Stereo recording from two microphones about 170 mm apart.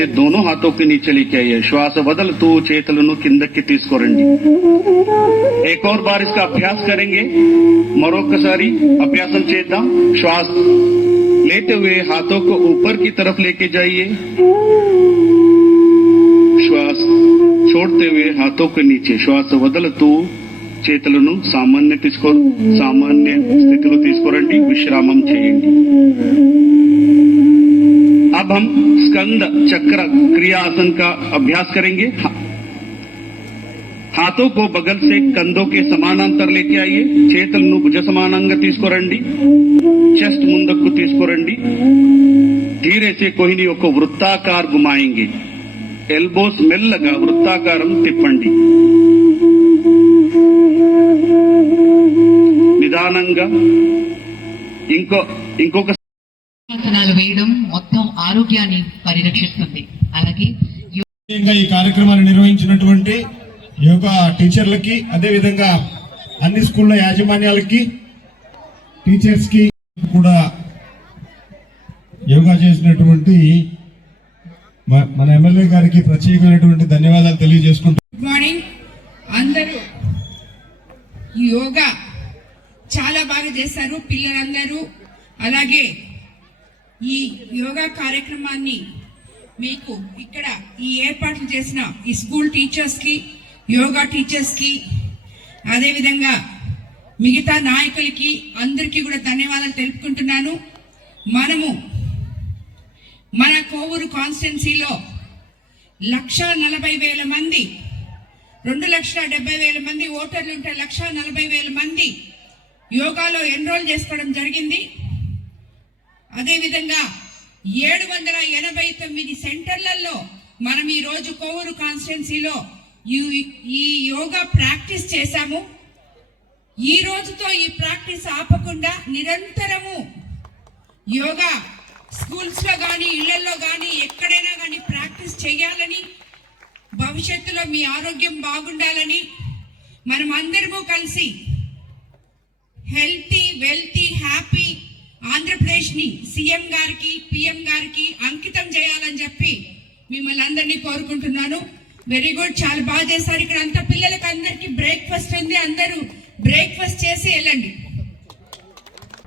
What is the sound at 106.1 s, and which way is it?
A man's voice, 50° right (ahead or behind).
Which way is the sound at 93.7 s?
50° right (ahead or behind).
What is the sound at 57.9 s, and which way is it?
A man's voice, 25° right (ahead or behind).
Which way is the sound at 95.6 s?
50° right (ahead or behind).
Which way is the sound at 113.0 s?
50° right (ahead or behind).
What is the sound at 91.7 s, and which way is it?
Speech, 65° right (ahead or behind).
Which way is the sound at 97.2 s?
50° right (ahead or behind).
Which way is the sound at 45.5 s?
10° right (ahead or behind).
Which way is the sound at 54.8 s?
10° right (ahead or behind).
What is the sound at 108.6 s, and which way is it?
A man's voice, 55° right (ahead or behind).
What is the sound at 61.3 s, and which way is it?
A man's voice, 35° left (ahead or behind).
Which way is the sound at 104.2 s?
55° right (ahead or behind).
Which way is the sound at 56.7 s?
25° right (ahead or behind).